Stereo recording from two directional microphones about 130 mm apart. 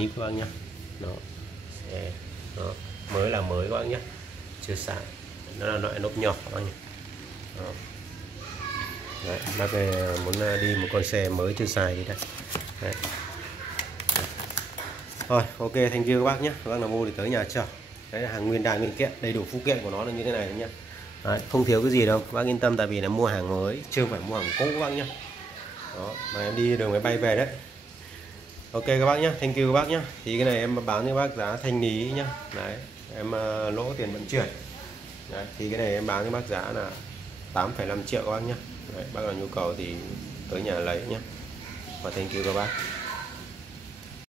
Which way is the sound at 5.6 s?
10° right (ahead or behind).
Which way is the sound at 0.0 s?
40° left (ahead or behind).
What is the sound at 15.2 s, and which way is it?
Speech, 10° left (ahead or behind).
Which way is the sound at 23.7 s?
15° left (ahead or behind).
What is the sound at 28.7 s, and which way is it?
Speech, 5° left (ahead or behind).